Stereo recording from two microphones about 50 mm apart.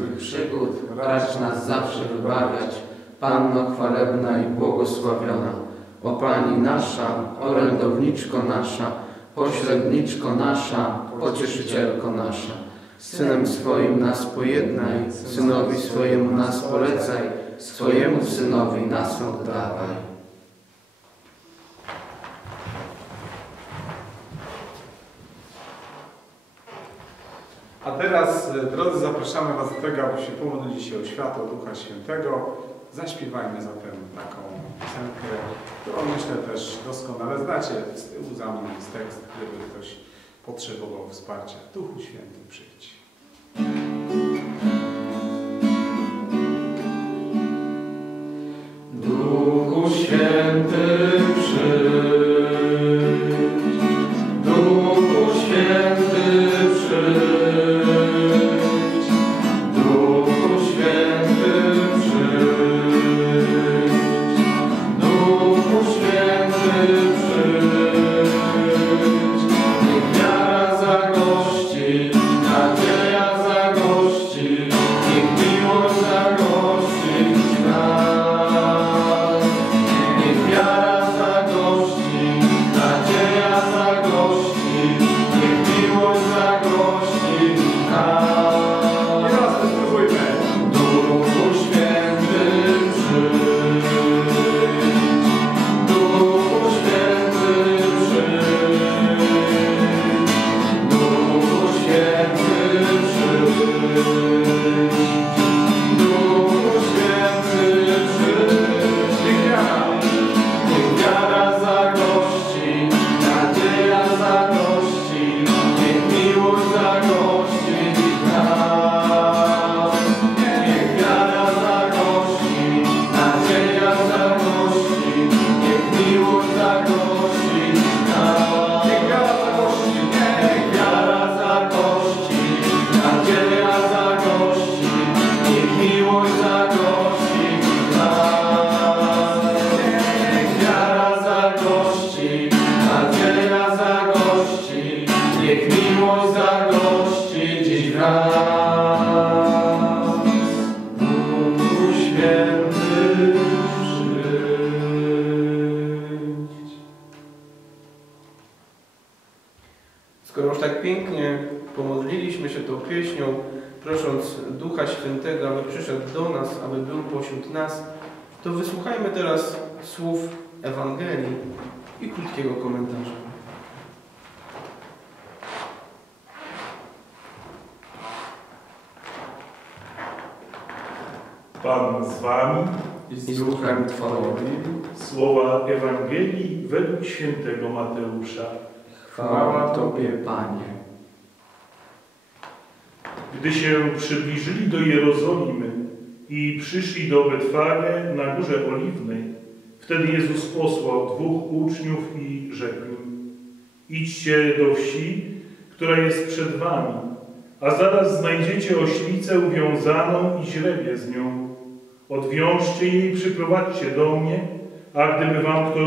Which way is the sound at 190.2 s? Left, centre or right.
Right.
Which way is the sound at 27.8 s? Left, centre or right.
Centre.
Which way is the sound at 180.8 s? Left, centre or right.
Centre.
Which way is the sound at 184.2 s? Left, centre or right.
Centre.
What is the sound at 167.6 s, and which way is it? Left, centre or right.
Chant, centre.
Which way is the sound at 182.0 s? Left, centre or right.
Centre.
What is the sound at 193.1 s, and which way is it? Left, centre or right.
A man's voice, centre.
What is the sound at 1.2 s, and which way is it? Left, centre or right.
A man's voice, centre.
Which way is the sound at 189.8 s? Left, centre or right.
Centre.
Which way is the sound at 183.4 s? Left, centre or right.
Centre.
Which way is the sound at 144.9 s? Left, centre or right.
Centre.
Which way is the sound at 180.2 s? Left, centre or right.
Centre.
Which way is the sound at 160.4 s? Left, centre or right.
Centre.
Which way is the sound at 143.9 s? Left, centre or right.
Centre.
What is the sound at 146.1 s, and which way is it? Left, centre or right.
Chant, centre.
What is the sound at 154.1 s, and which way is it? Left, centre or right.
Mantra, centre.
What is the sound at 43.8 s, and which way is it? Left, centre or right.
Music, centre.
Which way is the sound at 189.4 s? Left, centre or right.
Centre.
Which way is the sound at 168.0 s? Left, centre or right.
Centre.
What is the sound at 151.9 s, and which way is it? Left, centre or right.
Music, centre.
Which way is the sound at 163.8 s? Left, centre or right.
Centre.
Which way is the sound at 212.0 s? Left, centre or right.
Centre.